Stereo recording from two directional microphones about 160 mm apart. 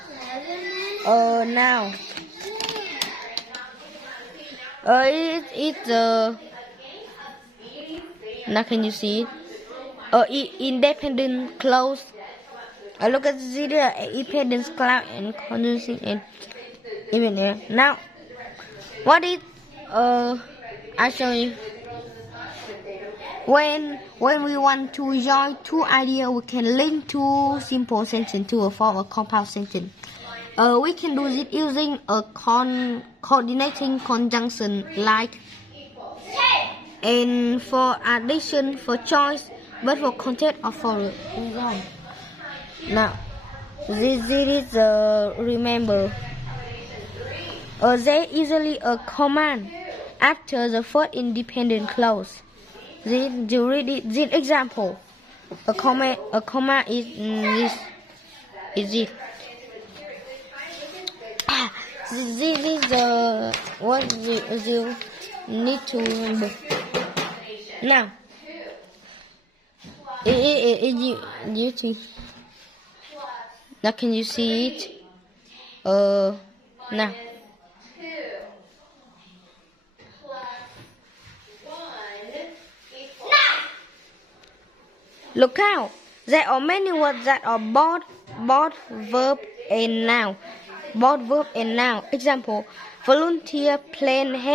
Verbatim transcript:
Uh, now. Uh, it, it's uh. Now can you see it? Uh, independent clothes. Uh, look at the independence cloud and condensing and even there. Now, what is uh? I show you. When when we want to join two ideas, we can link two simple sentences to form a compound sentence. Uh, we can do this using a con coordinating conjunction like and for addition, for choice, but for content or for result. Now, this, this is uh, remember. Uh, there is usually a command after the first independent clause. This, you read it, this example. A command, a command is this. Is it? Ah, this, this is the what you, you need to remember. Now, it, it, it, you, you see. Now can you see it? Uh, now. Look out! There are many words that are both, both verb and noun. Both verb and noun. Example: volunteer, plan,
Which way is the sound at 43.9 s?
15° left (ahead or behind).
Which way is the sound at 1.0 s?
25° right (ahead or behind).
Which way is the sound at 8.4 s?
5° right (ahead or behind).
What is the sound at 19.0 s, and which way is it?
Speech, centre (ahead or behind).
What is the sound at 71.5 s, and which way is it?
Speech, 20° right (ahead or behind).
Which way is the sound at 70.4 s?
35° right (ahead or behind).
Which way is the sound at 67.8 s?
40° right (ahead or behind).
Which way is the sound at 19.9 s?
10° right (ahead or behind).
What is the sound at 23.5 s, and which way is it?
A woman's voice, 10° left (ahead or behind).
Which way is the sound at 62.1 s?
30° right (ahead or behind).